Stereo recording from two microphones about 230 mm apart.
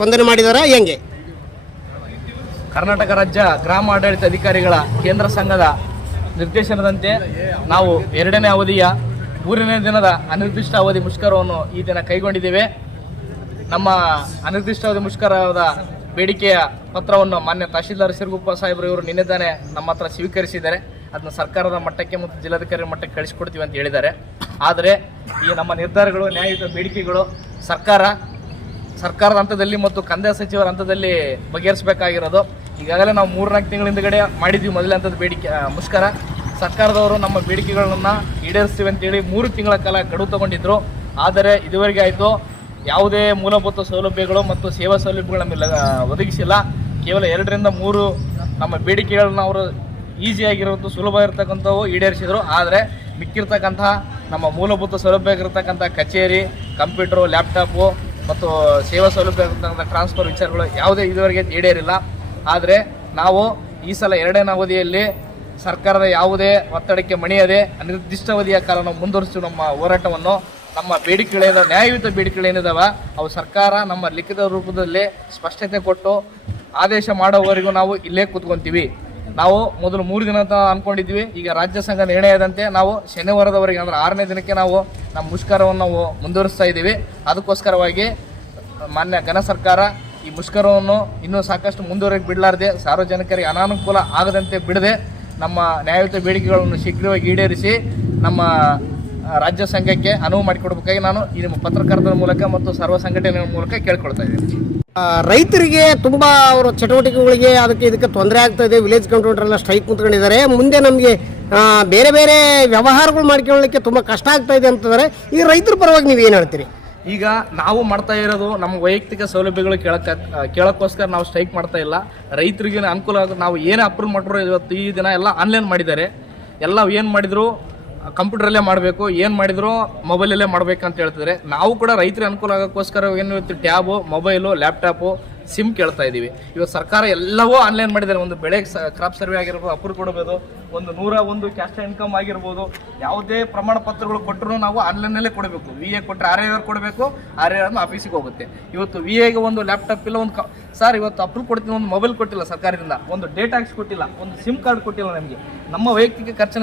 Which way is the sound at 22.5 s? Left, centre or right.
Centre.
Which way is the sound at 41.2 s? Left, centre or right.
Centre.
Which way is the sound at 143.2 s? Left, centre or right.
Centre.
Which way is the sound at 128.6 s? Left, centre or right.
Centre.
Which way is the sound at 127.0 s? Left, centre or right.
Centre.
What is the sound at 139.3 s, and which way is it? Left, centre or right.
A man's voice, centre.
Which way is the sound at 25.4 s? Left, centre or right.
Right.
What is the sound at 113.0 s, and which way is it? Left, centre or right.
A woman's voice, left.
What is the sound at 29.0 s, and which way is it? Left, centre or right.
A man's voice, centre.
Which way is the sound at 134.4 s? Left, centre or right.
Centre.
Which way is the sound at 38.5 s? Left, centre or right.
Centre.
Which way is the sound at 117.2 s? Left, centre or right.
Centre.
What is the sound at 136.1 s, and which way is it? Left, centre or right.
A man's voice, centre.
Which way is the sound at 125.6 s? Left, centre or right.
Right.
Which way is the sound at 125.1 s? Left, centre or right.
Centre.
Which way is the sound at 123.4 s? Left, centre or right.
Right.